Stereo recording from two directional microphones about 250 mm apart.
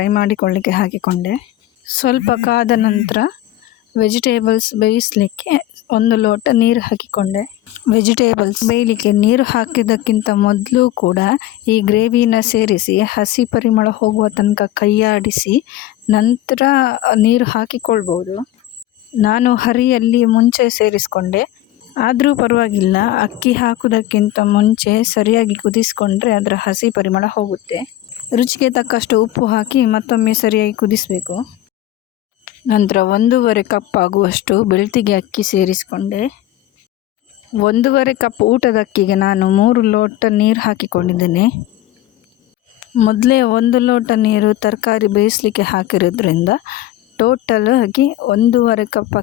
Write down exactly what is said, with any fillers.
Fry ಮಾಡಿಕೊಳ್ಳಿಕ್ಕೆ ಹಾಕಿಕೊಂಡೆ. ಸ್ವಲ್ಪ ಕಾದ ನಂತರ ವೆಜಿಟೇಬಲ್ಸ್ ಬೇಯಿಸಲಿಕ್ಕೆ ಒಂದು ಲೋಟ ನೀರು ಹಾಕಿಕೊಂಡೆ. ವೆಜಿಟೇಬಲ್ಸ್ ಬೇಯಲಿಕ್ಕೆ ನೀರು ಹಾಕಿದ್ದಕ್ಕಿಂತ ಮೊದಲು ಕೂಡ ಈ ಗ್ರೇವಿನ ಸೇರಿಸಿ ಹಸಿ ಪರಿಮಳ ಹೋಗುವ ತನಕ ಕೈಯಾಡಿಸಿ ನಂತರ ನೀರು ಹಾಕಿಕೊಳ್ಬೋದು. ನಾನು ಹರಿಯಲ್ಲಿ ಮುಂಚೆ ಸೇರಿಸ್ಕೊಂಡೆ, ಆದರೂ ಪರವಾಗಿಲ್ಲ. ಅಕ್ಕಿ ಹಾಕೋದಕ್ಕಿಂತ ಮುಂಚೆ ಸರಿಯಾಗಿ ಕುದಿಸ್ಕೊಂಡ್ರೆ ಅದರ ಹಸಿ ಪರಿಮಳ ಹೋಗುತ್ತೆ. ರುಚಿಗೆ ತಕ್ಕಷ್ಟು ಉಪ್ಪು ಹಾಕಿ ಮತ್ತೊಮ್ಮೆ ಸರಿಯಾಗಿ ಕುದಿಸಬೇಕು. ನಂತರ ಒಂದೂವರೆ ಕಪ್ ಆಗುವಷ್ಟು ಬೆಳ್ತಿಗೆ ಅಕ್ಕಿ ಸೇರಿಸಿಕೊಂಡೆ. ಒಂದೂವರೆ ಕಪ್ ಊಟದ ಅಕ್ಕಿಗೆ ನಾನು ಮೂರು ಲೋಟ ನೀರು ಹಾಕಿಕೊಂಡಿದ್ದೇನೆ. ಮೊದಲೇ ಒಂದು ಲೋಟ ನೀರು ತರಕಾರಿ ಬೇಯಿಸಲಿಕ್ಕೆ ಹಾಕಿರೋದ್ರಿಂದ ಟೋಟಲ್ ಆಗಿ ಒಂದೂವರೆ ಕಪ್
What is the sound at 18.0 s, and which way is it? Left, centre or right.
Speech, left.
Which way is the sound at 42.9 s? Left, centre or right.
Left.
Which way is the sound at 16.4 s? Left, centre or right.
Left.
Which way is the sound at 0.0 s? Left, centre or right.
Left.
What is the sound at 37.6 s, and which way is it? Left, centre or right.
Speech, left.